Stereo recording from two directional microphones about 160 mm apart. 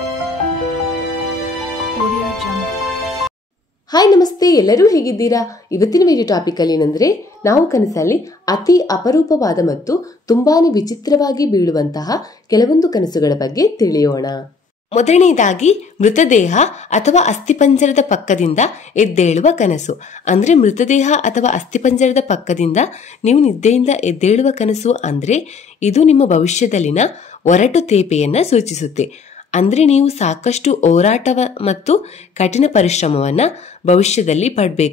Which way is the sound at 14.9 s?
45° left (ahead or behind).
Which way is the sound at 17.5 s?
50° left (ahead or behind).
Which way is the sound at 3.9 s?
25° left (ahead or behind).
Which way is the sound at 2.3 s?
Centre (ahead or behind).